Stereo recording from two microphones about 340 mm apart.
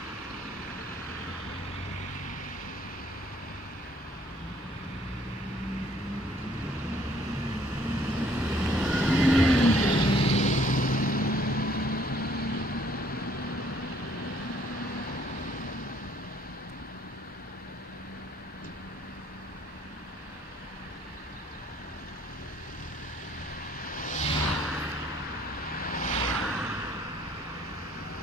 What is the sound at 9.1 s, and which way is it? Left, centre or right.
Vehicle, centre.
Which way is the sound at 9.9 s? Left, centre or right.
Centre.